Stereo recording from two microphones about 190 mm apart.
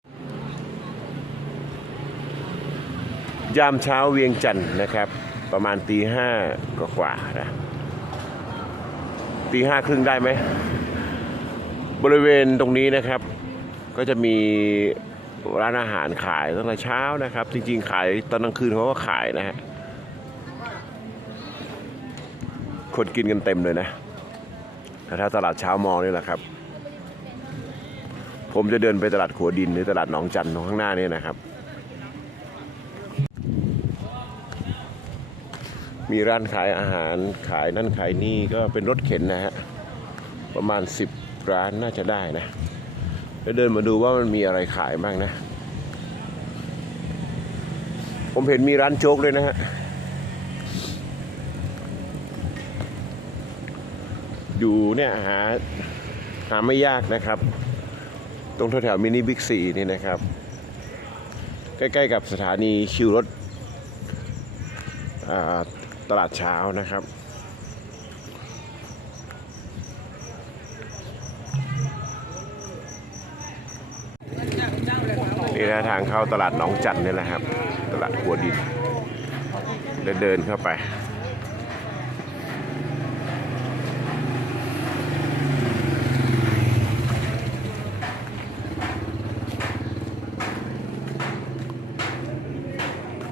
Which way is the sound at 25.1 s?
10° left (ahead or behind).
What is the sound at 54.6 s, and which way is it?
Speech, 30° left (ahead or behind).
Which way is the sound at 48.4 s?
15° left (ahead or behind).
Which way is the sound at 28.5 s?
10° left (ahead or behind).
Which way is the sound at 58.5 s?
15° left (ahead or behind).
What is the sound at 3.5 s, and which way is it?
Speech, 10° left (ahead or behind).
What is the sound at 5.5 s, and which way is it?
Speech, 15° left (ahead or behind).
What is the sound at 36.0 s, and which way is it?
Speech, 15° left (ahead or behind).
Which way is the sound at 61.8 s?
25° left (ahead or behind).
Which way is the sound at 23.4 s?
10° left (ahead or behind).